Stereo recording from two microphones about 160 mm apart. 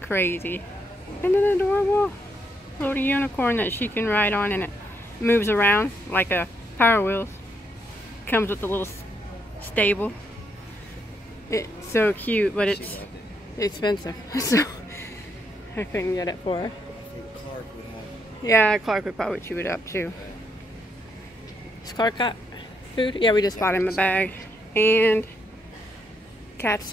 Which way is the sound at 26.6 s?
15° left (ahead or behind).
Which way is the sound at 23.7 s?
10° left (ahead or behind).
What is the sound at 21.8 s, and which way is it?
A woman's voice, 25° left (ahead or behind).